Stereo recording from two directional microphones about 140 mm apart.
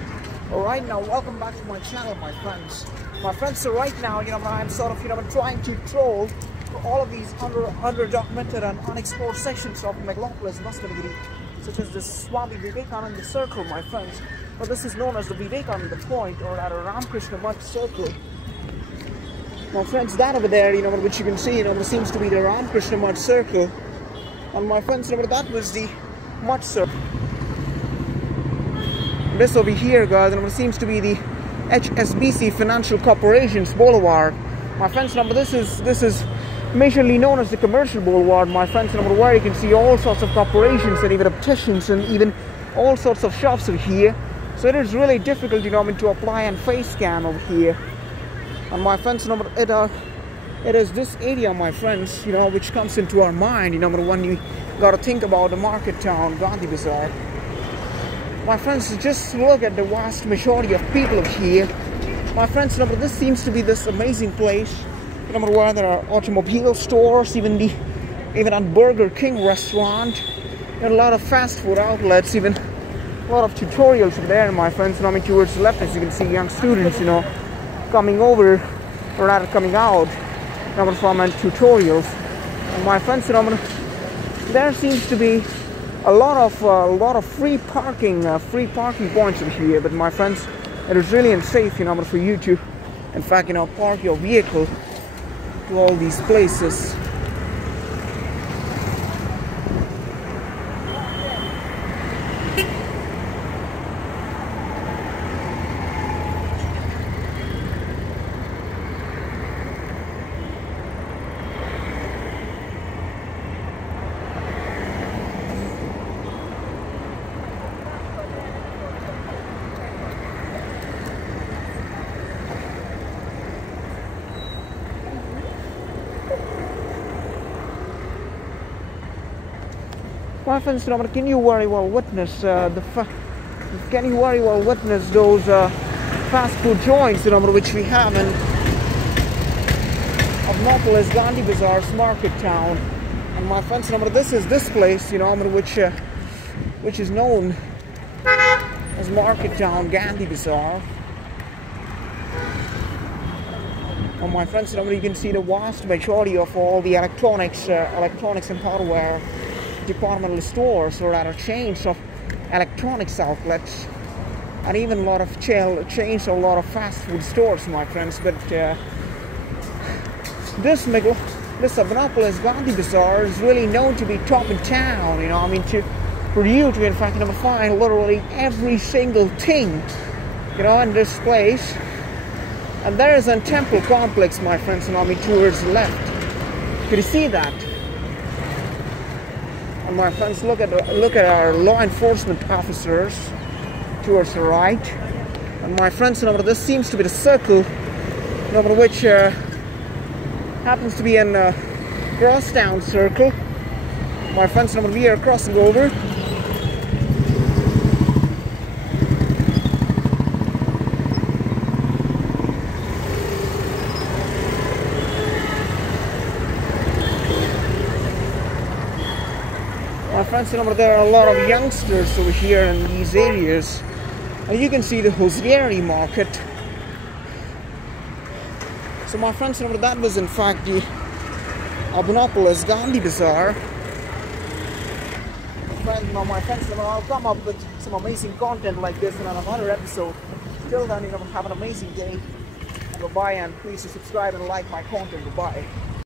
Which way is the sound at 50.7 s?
45° right (ahead or behind).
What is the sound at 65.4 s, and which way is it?
Speech, 55° right (ahead or behind).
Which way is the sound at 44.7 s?
Centre (ahead or behind).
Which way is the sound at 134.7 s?
15° left (ahead or behind).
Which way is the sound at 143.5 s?
55° right (ahead or behind).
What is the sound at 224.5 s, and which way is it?
Speech, 80° right.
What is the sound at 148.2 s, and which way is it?
Toot, 5° left (ahead or behind).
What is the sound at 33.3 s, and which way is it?
Speech, 90° right.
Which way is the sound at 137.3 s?
90° right.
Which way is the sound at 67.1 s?
60° right (ahead or behind).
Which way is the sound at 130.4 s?
10° left (ahead or behind).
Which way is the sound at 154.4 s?
90° right.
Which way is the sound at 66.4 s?
55° right (ahead or behind).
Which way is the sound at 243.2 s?
20° right (ahead or behind).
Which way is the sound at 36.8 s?
10° left (ahead or behind).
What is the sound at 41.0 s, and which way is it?
Speech, 20° left (ahead or behind).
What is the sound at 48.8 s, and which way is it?
Speech, 30° right (ahead or behind).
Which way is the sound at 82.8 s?
15° left (ahead or behind).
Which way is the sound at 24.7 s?
90° right.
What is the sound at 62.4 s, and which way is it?
Speech, 90° right.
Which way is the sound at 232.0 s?
60° right (ahead or behind).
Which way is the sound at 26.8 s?
10° right (ahead or behind).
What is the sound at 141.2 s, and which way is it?
Speech, 90° right.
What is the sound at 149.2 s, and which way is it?
Speech, 90° right.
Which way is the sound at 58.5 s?
90° right.